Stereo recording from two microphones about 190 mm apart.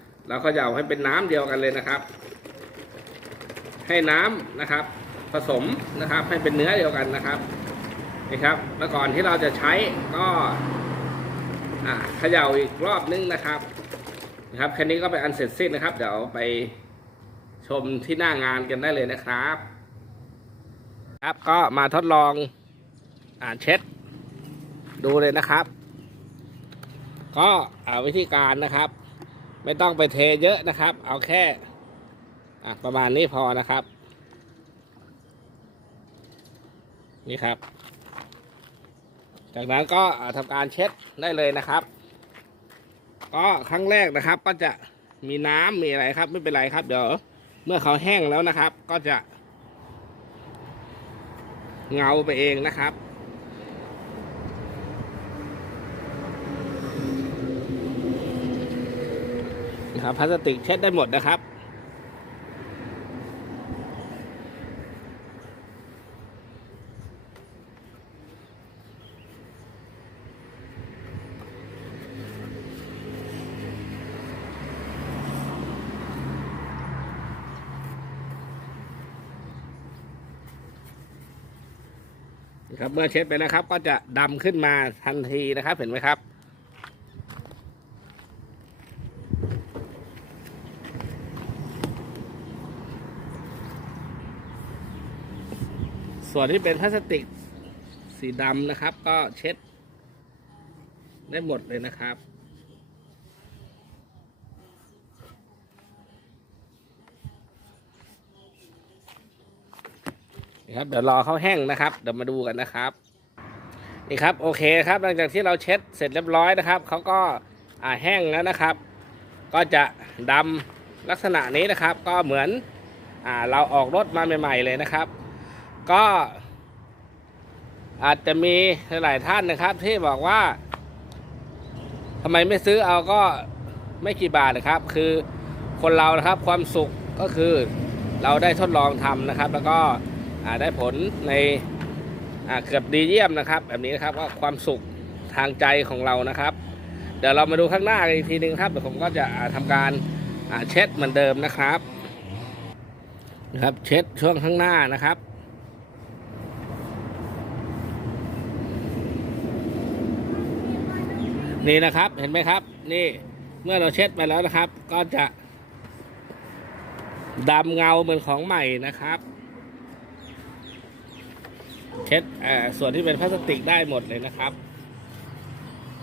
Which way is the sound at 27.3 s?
35° right (ahead or behind).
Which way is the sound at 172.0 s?
40° right (ahead or behind).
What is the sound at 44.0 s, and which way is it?
Speech, 50° left (ahead or behind).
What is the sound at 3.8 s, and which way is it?
A man's voice, 5° left (ahead or behind).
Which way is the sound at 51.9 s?
55° left (ahead or behind).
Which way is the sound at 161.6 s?
40° right (ahead or behind).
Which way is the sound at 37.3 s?
30° right (ahead or behind).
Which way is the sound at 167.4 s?
35° right (ahead or behind).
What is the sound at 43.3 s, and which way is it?
Speech, 40° left (ahead or behind).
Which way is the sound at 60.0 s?
30° left (ahead or behind).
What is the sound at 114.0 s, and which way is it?
Speech, centre (ahead or behind).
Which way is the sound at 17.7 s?
5° left (ahead or behind).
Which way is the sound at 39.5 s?
35° right (ahead or behind).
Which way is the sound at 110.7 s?
25° right (ahead or behind).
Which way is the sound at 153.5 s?
45° right (ahead or behind).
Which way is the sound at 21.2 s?
5° right (ahead or behind).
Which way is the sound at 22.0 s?
5° right (ahead or behind).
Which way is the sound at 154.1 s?
50° right (ahead or behind).